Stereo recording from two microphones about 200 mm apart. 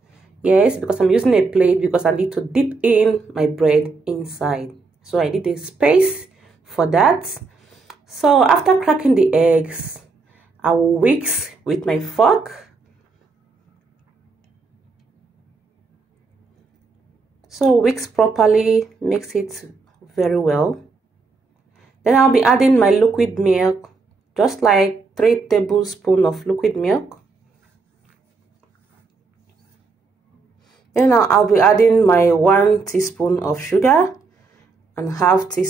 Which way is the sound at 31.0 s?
15° left (ahead or behind).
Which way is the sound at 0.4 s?
5° right (ahead or behind).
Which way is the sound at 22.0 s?
Centre (ahead or behind).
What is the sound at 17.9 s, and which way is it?
Speech, centre (ahead or behind).